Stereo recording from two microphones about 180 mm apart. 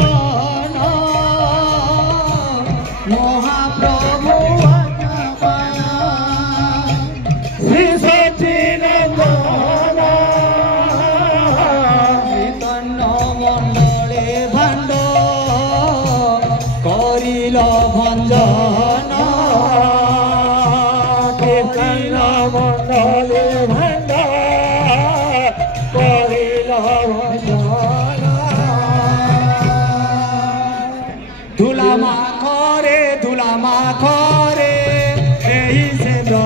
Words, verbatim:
महाप्रभु श्री सच्चिदानंद चैतन्य मंडले भांड करिल भंजन चैतन्य मंडले भांड करिल भंजन धुला माखरे धुला माखरे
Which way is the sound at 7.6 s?
85° left.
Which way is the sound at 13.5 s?
75° left (ahead or behind).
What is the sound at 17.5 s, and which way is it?
Music, 70° left (ahead or behind).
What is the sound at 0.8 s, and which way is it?
Music, 55° left (ahead or behind).